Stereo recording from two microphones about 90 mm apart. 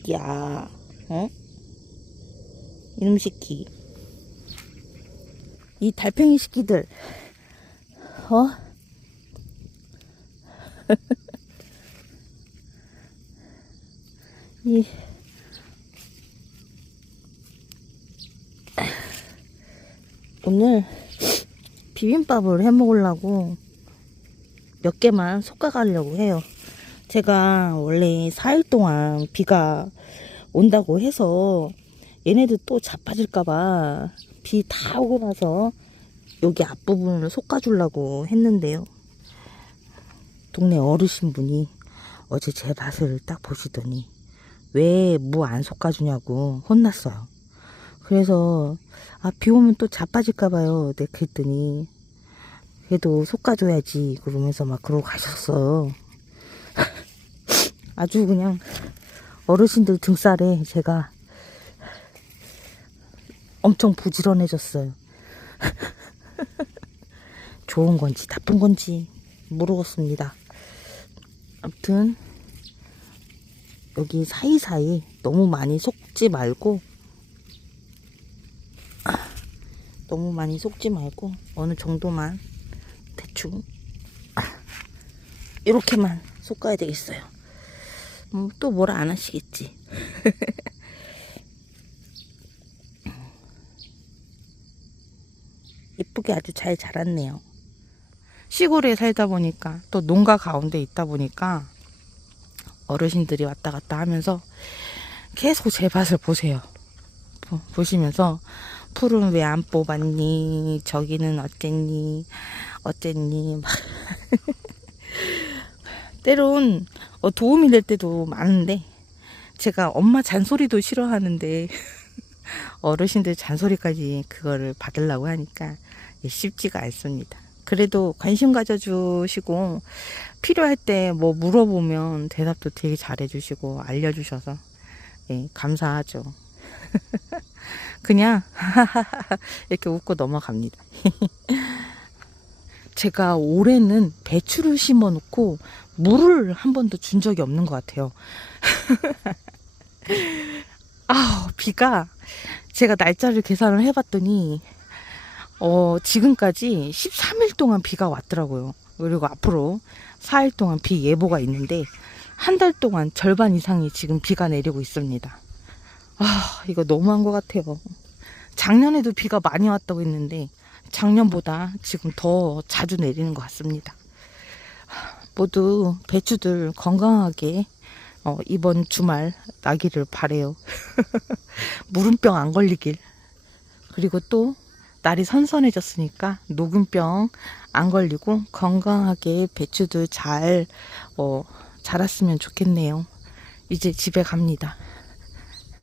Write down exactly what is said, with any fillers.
야, 어? 이놈 새끼. 이 달팽이 새끼들, 어? 이, 오늘 비빔밥을 해 먹으려고 몇 개만 솎아가려고 해요. 제가 원래 사 일 동안 비가 온다고 해서 얘네들 또 자빠질까봐 비 다 오고 나서 여기 앞부분을 솎아주려고 했는데요. 동네 어르신분이 어제 제 밭을 딱 보시더니 왜 무 안 솎아주냐고 혼났어요. 그래서 아, 비 오면 또 자빠질까봐요. 내가 그랬더니 그래도 솎아줘야지 그러면서 막 그러고 가셨어요. 아주 그냥 어르신들 등살에 제가 엄청 부지런해졌어요. 좋은 건지 나쁜 건지 모르겠습니다. 아무튼 여기 사이사이 너무 많이 솎지 말고 너무 많이 솎지 말고 어느 정도만 대충 이렇게만 솎아야 되겠어요. 음, 또 뭐라 안 하시겠지. 예쁘게 아주 잘 자랐네요. 시골에 살다 보니까 또 농가 가운데 있다 보니까 어르신들이 왔다 갔다 하면서 계속 제 밭을 보세요. 보, 보시면서 풀은 왜 안 뽑았니? 저기는 어쨌니? 어쨌니? 막 때론 도움이 될 때도 많은데 제가 엄마 잔소리도 싫어하는데 어르신들 잔소리까지 그거를 받으려고 하니까 쉽지가 않습니다. 그래도 관심 가져주시고 필요할 때 뭐 물어보면 대답도 되게 잘해주시고 알려주셔서 예, 감사하죠. 그냥 이렇게 웃고 넘어갑니다. 제가 올해는 배추를 심어 놓고 물을 한 번도 준 적이 없는 것 같아요. 아, 비가 제가 날짜를 계산을 해봤더니 어, 지금까지 십삼 일 동안 비가 왔더라고요. 그리고 앞으로 사 일 동안 비 예보가 있는데 한 달 동안 절반 이상이 지금 비가 내리고 있습니다. 아, 이거 너무한 것 같아요. 작년에도 비가 많이 왔다고 했는데 작년보다 지금 더 자주 내리는 것 같습니다. 모두 배추들 건강하게 어, 이번 주말 나기를 바래요. 물음병 안 걸리길. 그리고 또 날이 선선해졌으니까 녹균병 안 걸리고 건강하게 배추들 잘 어, 자랐으면 좋겠네요. 이제 집에 갑니다.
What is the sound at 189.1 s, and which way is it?
Speech, 60° left (ahead or behind).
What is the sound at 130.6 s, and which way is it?
Speech, 30° left (ahead or behind).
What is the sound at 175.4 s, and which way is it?
Speech, 65° left (ahead or behind).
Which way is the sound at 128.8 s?
20° left (ahead or behind).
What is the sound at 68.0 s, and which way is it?
Speech, 25° left (ahead or behind).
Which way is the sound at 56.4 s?
45° left (ahead or behind).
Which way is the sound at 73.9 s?
50° left (ahead or behind).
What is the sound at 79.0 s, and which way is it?
Dog, 35° left (ahead or behind).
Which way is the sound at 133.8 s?
30° left (ahead or behind).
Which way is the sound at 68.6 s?
85° left.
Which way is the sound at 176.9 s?
55° left (ahead or behind).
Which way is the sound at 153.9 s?
55° left (ahead or behind).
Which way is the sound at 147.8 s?
40° left (ahead or behind).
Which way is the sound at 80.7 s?
70° left (ahead or behind).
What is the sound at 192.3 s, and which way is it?
Speech, 50° left (ahead or behind).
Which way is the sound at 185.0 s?
25° left (ahead or behind).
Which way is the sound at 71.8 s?
30° left (ahead or behind).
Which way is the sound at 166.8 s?
55° left (ahead or behind).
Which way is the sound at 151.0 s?
40° left (ahead or behind).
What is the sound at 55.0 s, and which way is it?
Speech, 35° left (ahead or behind).